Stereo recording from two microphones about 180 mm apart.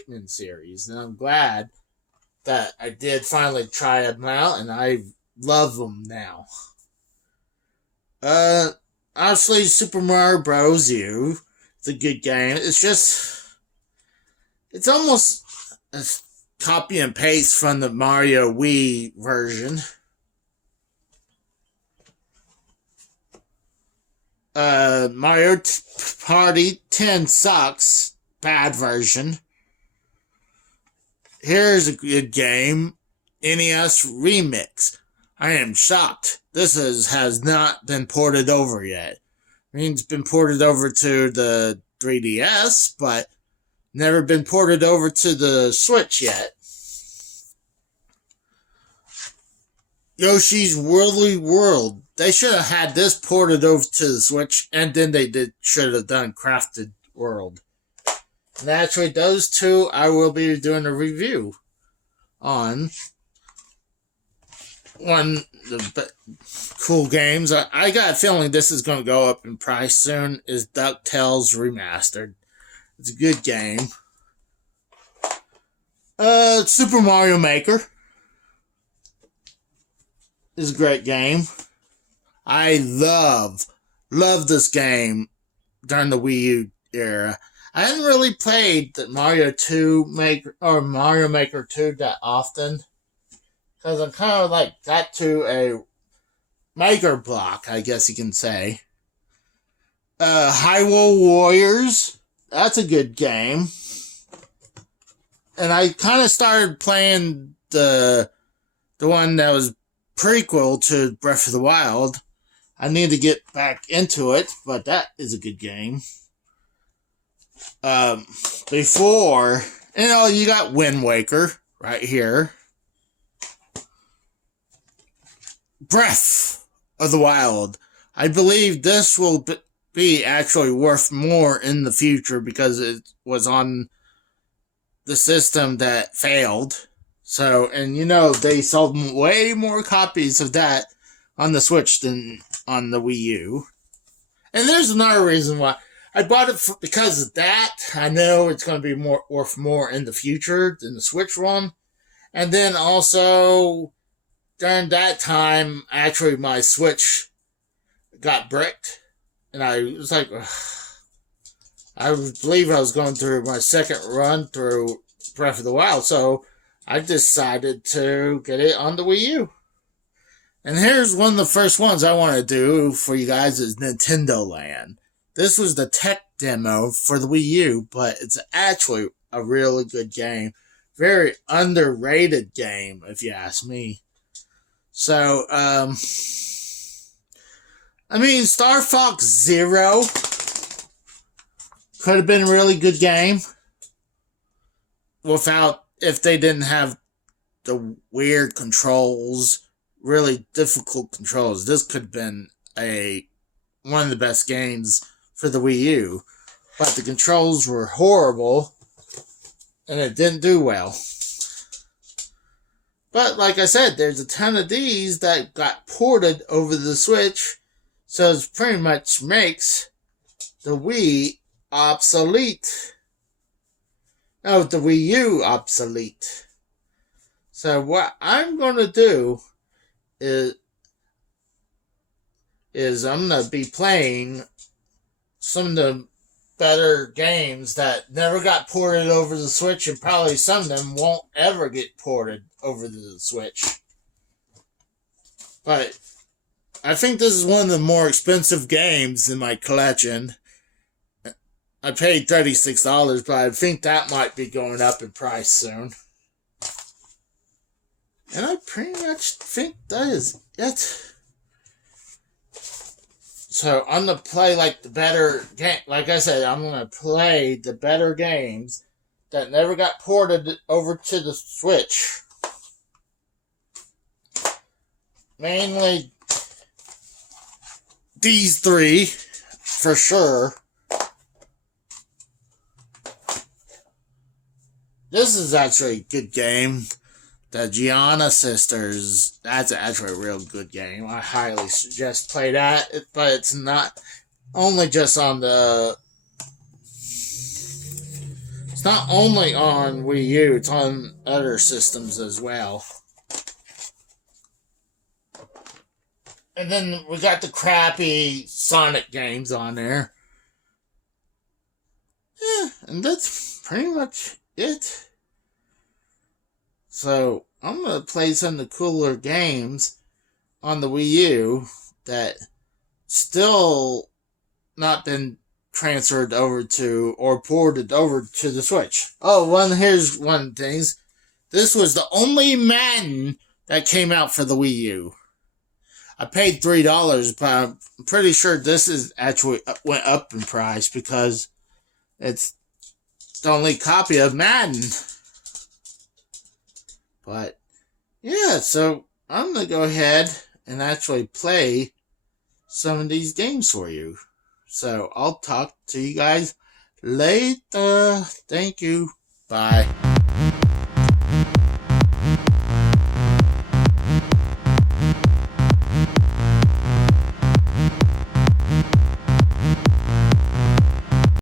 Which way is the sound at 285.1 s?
60° left (ahead or behind).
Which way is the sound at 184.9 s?
65° left (ahead or behind).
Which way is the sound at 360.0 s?
Centre (ahead or behind).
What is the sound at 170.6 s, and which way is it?
Speech, 70° left (ahead or behind).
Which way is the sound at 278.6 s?
65° left (ahead or behind).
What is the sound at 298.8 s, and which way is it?
Speech, 70° left (ahead or behind).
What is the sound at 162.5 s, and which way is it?
Speech, 70° left (ahead or behind).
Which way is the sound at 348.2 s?
55° left (ahead or behind).